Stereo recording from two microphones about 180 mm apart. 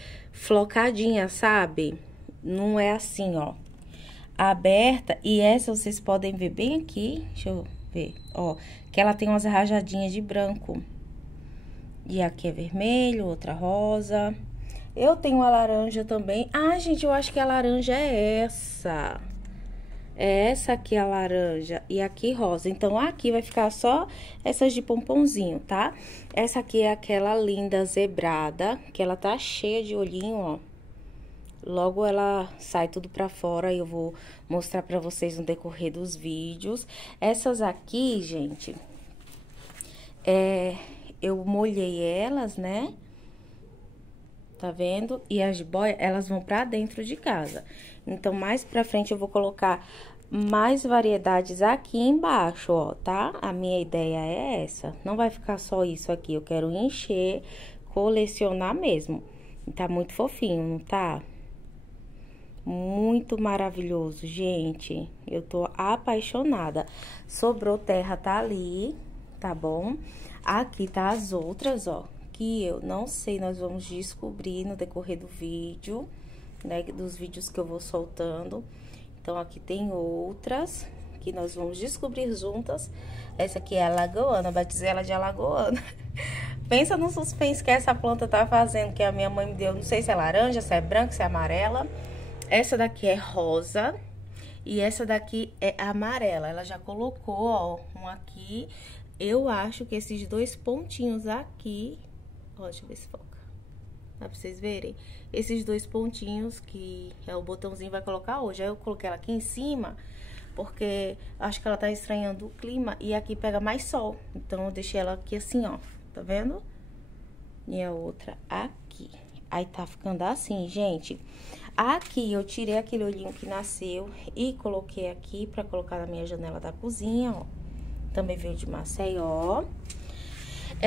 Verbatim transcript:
flocadinha, sabe? Não é assim, ó, aberta. E essa vocês podem ver bem aqui, deixa eu ver, ó, que ela tem umas rajadinhas de branco. E aqui é vermelho, outra rosa. Eu tenho a laranja também. Ah, gente, eu acho que a laranja é essa. É essa aqui a laranja e aqui rosa. Então, aqui vai ficar só essas de pomponzinho, tá? Essa aqui é aquela linda zebrada, que ela tá cheia de olhinho, ó. Logo ela sai tudo pra fora e eu vou mostrar pra vocês no decorrer dos vídeos. Essas aqui, gente, é, eu molhei elas, né? Tá vendo? E as jiboia, elas vão pra dentro de casa. Então, mais pra frente eu vou colocar mais variedades aqui embaixo, ó, tá? A minha ideia é essa. Não vai ficar só isso aqui, eu quero encher, colecionar mesmo. Tá muito fofinho, não tá? Muito maravilhoso, gente. Eu tô apaixonada. Sobrou terra, tá ali, tá bom? Aqui tá as outras, ó, que eu não sei, nós vamos descobrir no decorrer do vídeo, né? Dos vídeos que eu vou soltando. Então, aqui tem outras que nós vamos descobrir juntas. Essa aqui é a alagoana, batizei ela de alagoana. Pensa no suspense que essa planta tá fazendo, que a minha mãe me deu. Não sei se é laranja, se é branca, se é amarela. Essa daqui é rosa e essa daqui é amarela. Ela já colocou, ó, um aqui. Eu acho que esses dois pontinhos aqui... Ó, deixa eu ver se foca. Dá pra vocês verem? Esses dois pontinhos que é o botãozinho vai colocar hoje. Aí eu coloquei ela aqui em cima, porque acho que ela tá estranhando o clima e aqui pega mais sol. Então, eu deixei ela aqui assim, ó. Tá vendo? E a outra aqui. Aí tá ficando assim, gente. Aqui eu tirei aquele olhinho que nasceu e coloquei aqui pra colocar na minha janela da cozinha, ó. Também veio de Maceió.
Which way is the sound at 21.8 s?
5° left (ahead or behind).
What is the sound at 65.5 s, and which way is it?
Speech, 10° left (ahead or behind).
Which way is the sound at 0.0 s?
Centre (ahead or behind).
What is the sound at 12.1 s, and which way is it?
Speech, centre (ahead or behind).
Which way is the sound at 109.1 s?
5° left (ahead or behind).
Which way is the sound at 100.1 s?
5° left (ahead or behind).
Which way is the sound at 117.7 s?
Centre (ahead or behind).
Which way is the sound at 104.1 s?
5° left (ahead or behind).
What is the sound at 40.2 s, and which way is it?
Speech, centre (ahead or behind).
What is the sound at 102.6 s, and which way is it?
A woman's voice, 5° left (ahead or behind).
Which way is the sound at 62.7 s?
5° left (ahead or behind).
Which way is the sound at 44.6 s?
Centre (ahead or behind).